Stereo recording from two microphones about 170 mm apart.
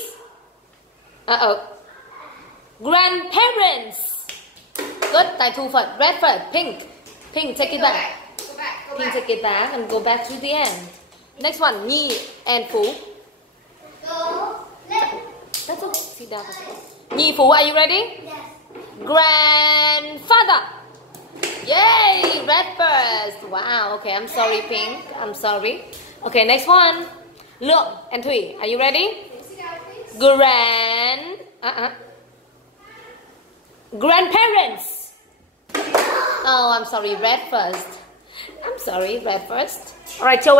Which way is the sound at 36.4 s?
25° left (ahead or behind).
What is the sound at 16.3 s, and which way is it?
A woman's voice, 30° left (ahead or behind).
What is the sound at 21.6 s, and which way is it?
A child's voice, 25° left (ahead or behind).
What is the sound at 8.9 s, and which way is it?
A woman's voice, 35° left (ahead or behind).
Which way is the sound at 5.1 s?
25° left (ahead or behind).